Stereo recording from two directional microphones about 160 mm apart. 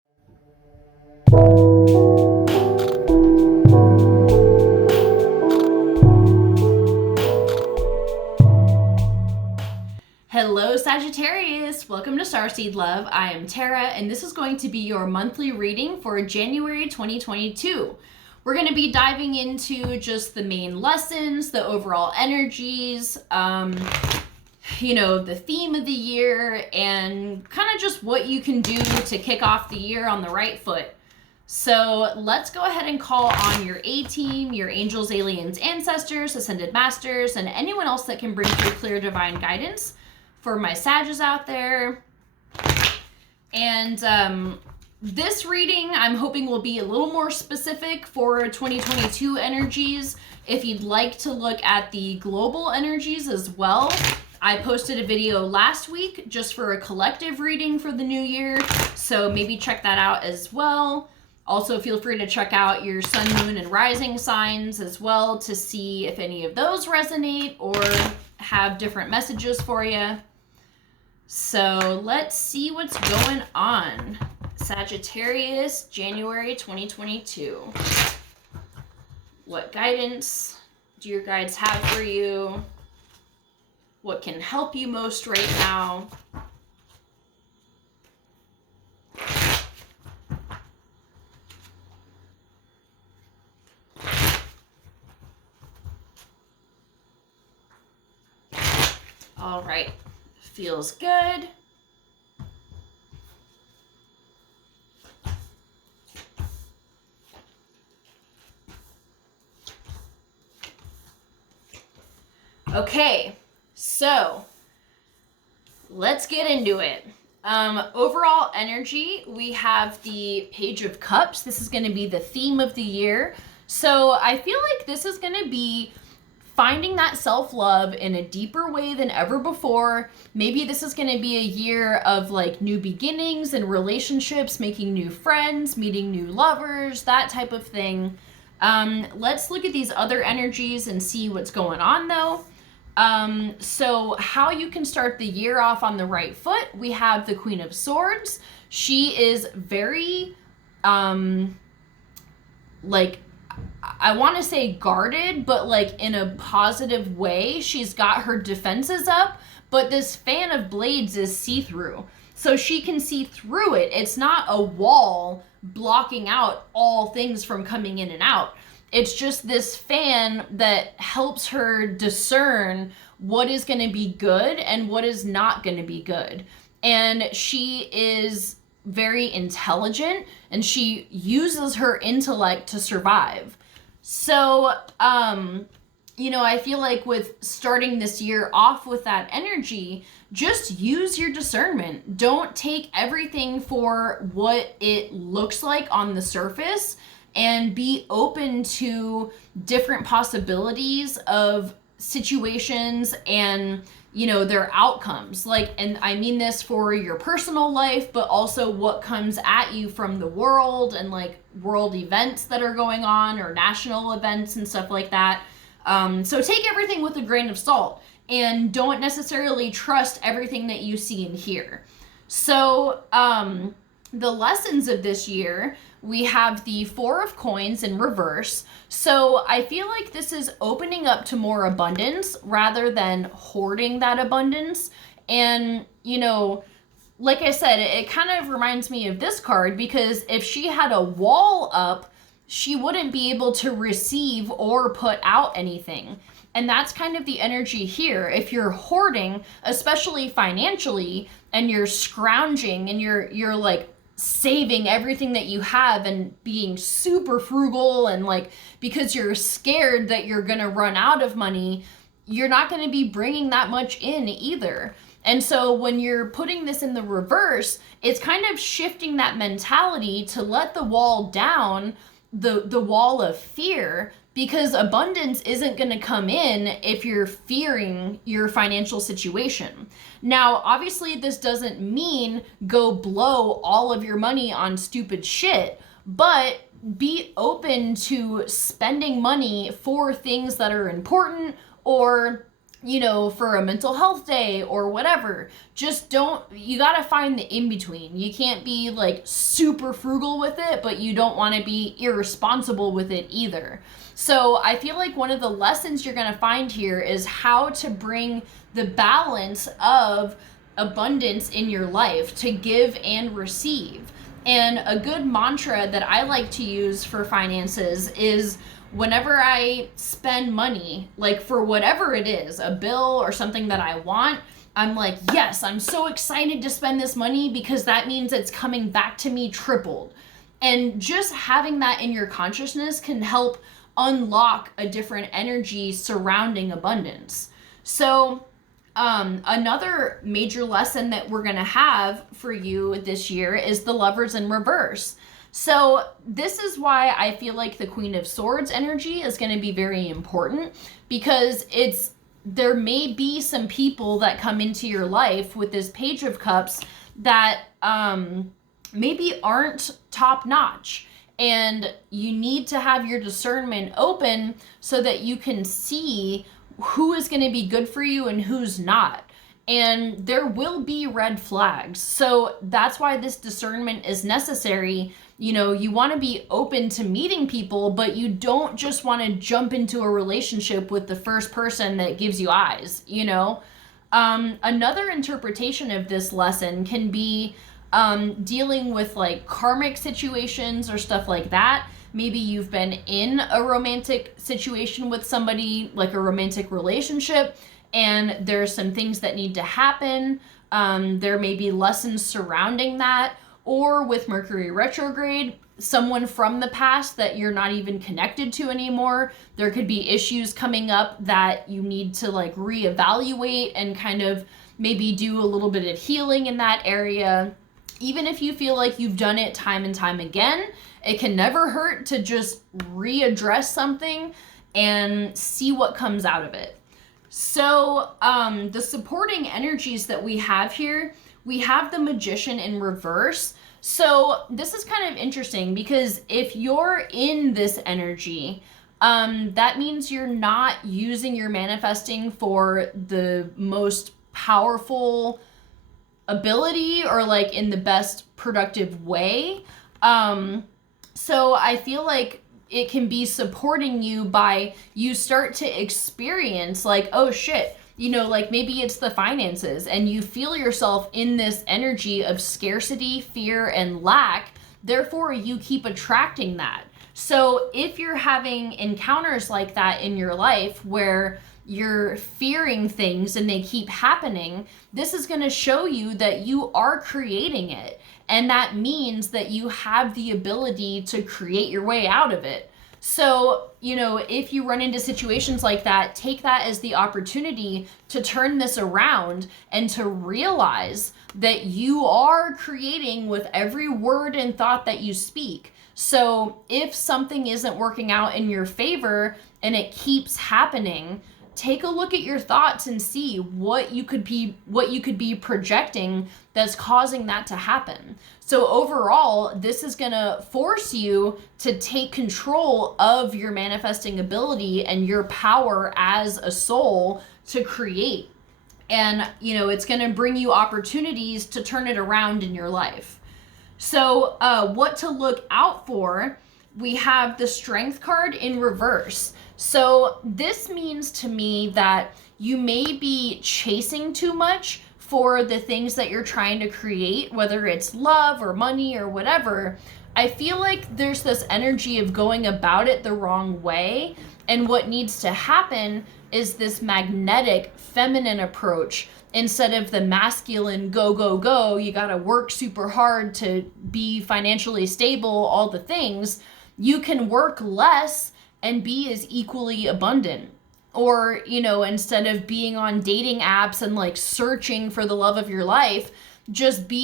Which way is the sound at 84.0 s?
20° right (ahead or behind).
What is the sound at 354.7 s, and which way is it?
Speech, 20° right (ahead or behind).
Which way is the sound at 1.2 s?
Centre (ahead or behind).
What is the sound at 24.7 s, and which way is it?
Speech, 20° right (ahead or behind).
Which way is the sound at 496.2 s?
20° right (ahead or behind).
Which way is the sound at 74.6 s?
15° right (ahead or behind).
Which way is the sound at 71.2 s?
20° right (ahead or behind).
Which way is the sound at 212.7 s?
20° right (ahead or behind).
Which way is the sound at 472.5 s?
20° right (ahead or behind).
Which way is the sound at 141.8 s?
20° right (ahead or behind).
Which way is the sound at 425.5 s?
20° right (ahead or behind).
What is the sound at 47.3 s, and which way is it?
A woman's voice, 20° right (ahead or behind).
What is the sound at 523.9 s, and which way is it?
A woman's voice, 15° right (ahead or behind).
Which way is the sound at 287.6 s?
20° right (ahead or behind).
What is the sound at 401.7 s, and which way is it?
A woman's voice, 20° right (ahead or behind).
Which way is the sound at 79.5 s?
15° right (ahead or behind).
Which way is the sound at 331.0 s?
20° right (ahead or behind).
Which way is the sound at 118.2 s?
15° right (ahead or behind).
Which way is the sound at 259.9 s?
20° right (ahead or behind).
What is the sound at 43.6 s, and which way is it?
Speech, 20° right (ahead or behind).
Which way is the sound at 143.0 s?
15° right (ahead or behind).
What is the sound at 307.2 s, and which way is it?
A woman's voice, 20° right (ahead or behind).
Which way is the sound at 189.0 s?
20° right (ahead or behind).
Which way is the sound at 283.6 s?
20° right (ahead or behind).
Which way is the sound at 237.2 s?
15° right (ahead or behind).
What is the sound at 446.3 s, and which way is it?
A woman's voice, 20° right (ahead or behind).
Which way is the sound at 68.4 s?
20° right (ahead or behind).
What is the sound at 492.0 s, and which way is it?
A woman's voice, 20° right (ahead or behind).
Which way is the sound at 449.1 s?
20° right (ahead or behind).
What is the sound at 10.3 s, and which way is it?
A woman's voice, 20° right (ahead or behind).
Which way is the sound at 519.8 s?
20° right (ahead or behind).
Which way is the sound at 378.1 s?
20° right (ahead or behind).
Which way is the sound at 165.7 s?
20° right (ahead or behind).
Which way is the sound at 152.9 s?
20° right (ahead or behind).